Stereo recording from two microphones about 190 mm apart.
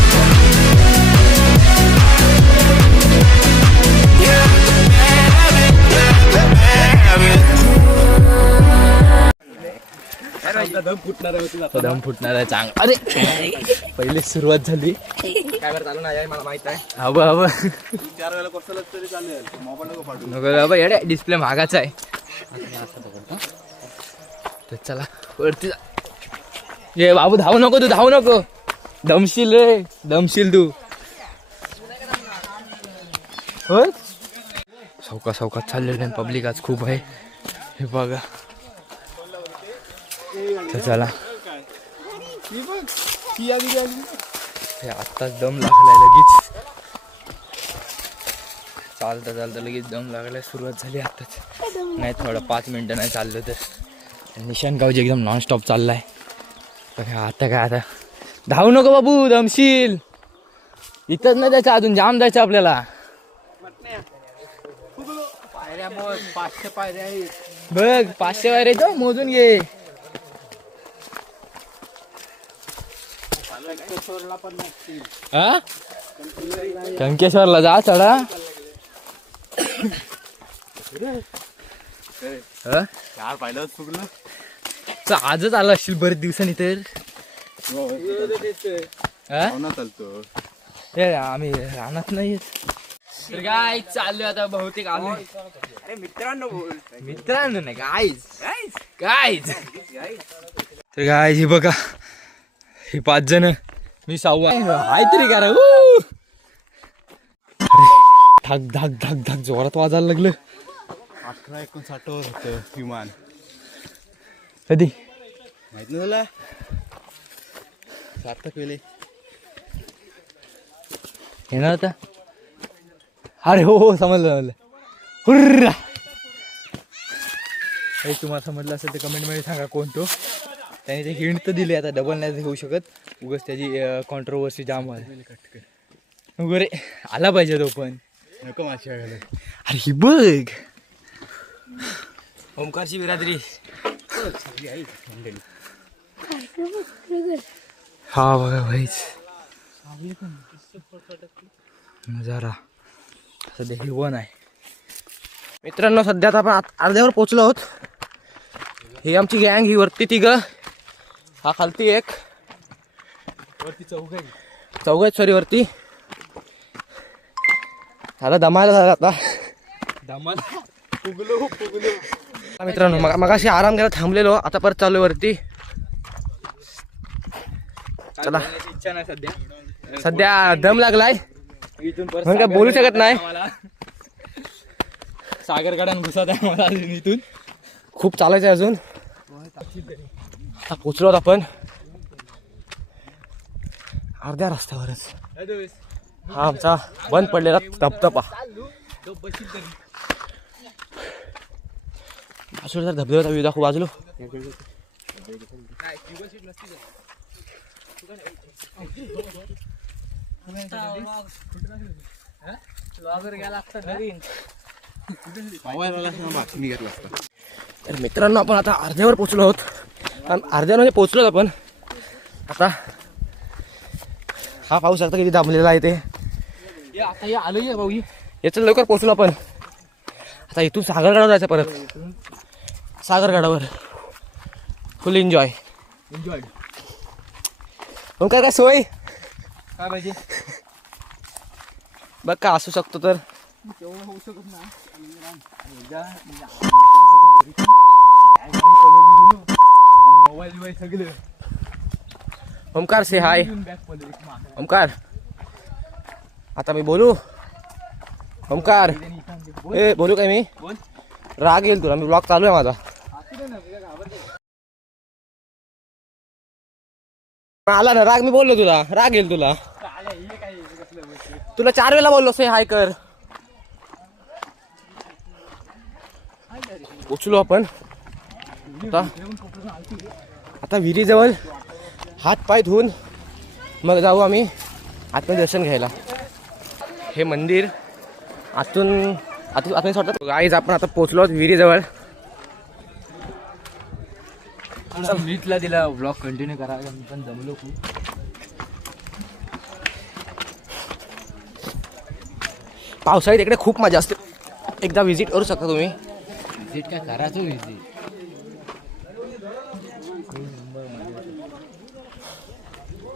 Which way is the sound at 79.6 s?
45° right (ahead or behind).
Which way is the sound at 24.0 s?
Centre (ahead or behind).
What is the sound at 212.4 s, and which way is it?
Speech, 65° left (ahead or behind).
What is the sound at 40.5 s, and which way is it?
Speech, 5° right (ahead or behind).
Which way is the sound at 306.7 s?
55° left (ahead or behind).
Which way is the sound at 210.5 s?
45° left (ahead or behind).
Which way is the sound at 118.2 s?
45° left (ahead or behind).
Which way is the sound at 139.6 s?
35° right (ahead or behind).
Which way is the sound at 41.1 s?
30° right (ahead or behind).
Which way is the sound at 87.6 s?
20° left (ahead or behind).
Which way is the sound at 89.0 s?
25° left (ahead or behind).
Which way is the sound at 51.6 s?
25° left (ahead or behind).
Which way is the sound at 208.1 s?
40° left (ahead or behind).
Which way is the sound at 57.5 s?
15° right (ahead or behind).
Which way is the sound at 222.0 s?
20° right (ahead or behind).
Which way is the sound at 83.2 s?
Centre (ahead or behind).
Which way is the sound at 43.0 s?
30° left (ahead or behind).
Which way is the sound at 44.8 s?
5° left (ahead or behind).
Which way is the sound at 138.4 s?
50° right (ahead or behind).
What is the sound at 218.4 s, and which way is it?
Speech, 25° right (ahead or behind).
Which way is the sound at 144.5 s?
60° left (ahead or behind).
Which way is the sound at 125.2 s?
10° left (ahead or behind).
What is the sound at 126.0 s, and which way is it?
Run, 45° left (ahead or behind).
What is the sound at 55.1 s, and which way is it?
Speech, 30° right (ahead or behind).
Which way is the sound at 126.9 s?
25° left (ahead or behind).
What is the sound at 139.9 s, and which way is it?
Speech, 10° right (ahead or behind).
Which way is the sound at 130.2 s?
25° right (ahead or behind).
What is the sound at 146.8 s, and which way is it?
Speech, 30° right (ahead or behind).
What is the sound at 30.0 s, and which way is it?
Speech, 30° left (ahead or behind).